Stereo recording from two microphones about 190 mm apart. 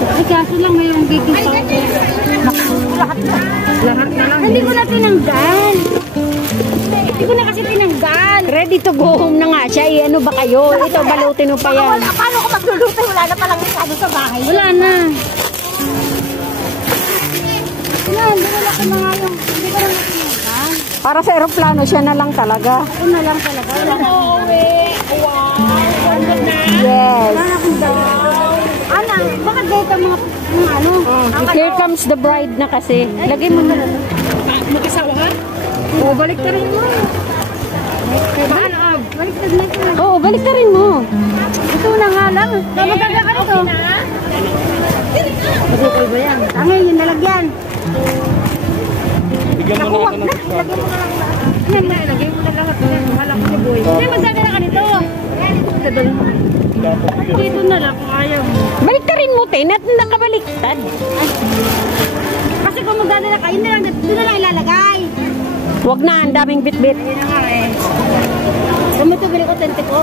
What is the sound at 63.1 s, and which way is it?
Speech, 35° right (ahead or behind).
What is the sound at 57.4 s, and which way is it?
Speech, 30° right (ahead or behind).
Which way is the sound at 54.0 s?
30° right (ahead or behind).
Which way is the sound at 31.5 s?
25° left (ahead or behind).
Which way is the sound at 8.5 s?
35° left (ahead or behind).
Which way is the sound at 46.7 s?
15° right (ahead or behind).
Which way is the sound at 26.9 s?
15° left (ahead or behind).